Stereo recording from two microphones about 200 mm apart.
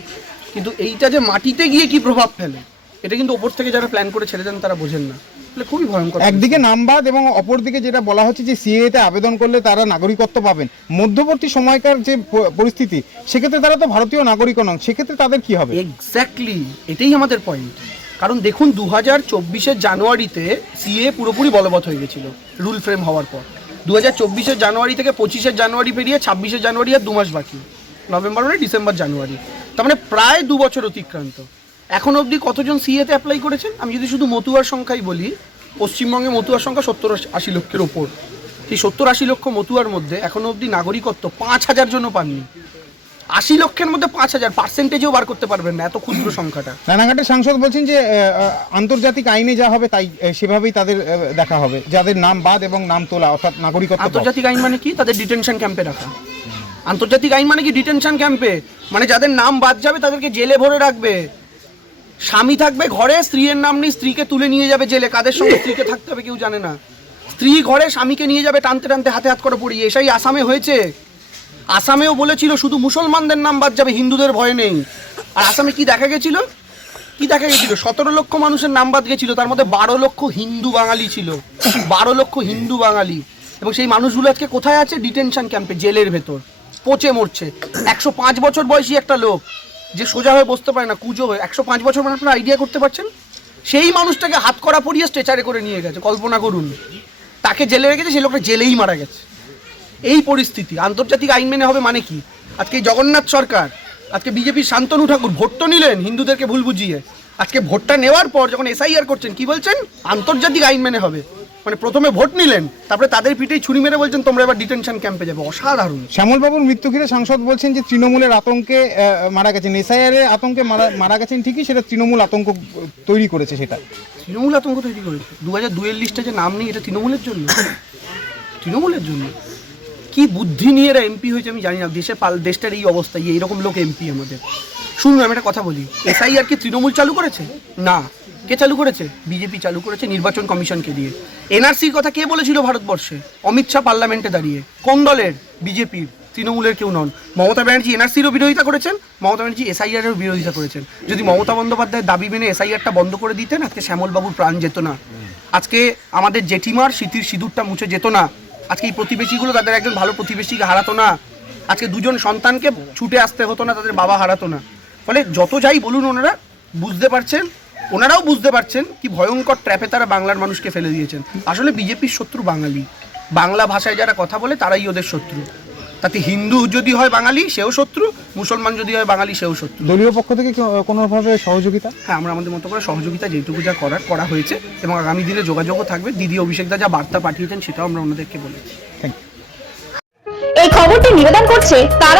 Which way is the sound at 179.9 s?
35° left (ahead or behind).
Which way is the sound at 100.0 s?
5° right (ahead or behind).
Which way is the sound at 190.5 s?
Centre (ahead or behind).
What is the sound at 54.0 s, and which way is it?
Speech, 5° right (ahead or behind).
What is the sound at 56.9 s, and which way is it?
Speech, 5° right (ahead or behind).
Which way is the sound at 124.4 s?
5° right (ahead or behind).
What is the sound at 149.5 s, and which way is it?
Speech, 5° right (ahead or behind).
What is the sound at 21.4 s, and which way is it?
A man's voice, 5° right (ahead or behind).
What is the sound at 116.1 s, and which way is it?
Speech, 40° left (ahead or behind).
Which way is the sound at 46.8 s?
40° left (ahead or behind).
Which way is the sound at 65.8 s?
10° right (ahead or behind).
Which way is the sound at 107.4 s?
5° right (ahead or behind).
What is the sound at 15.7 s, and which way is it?
Speech, 10° right (ahead or behind).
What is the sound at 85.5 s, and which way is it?
Speech, 10° right (ahead or behind).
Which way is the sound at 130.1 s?
5° right (ahead or behind).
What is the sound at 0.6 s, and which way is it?
Speech, 5° right (ahead or behind).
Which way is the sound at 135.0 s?
5° right (ahead or behind).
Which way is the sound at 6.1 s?
40° left (ahead or behind).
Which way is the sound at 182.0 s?
Centre (ahead or behind).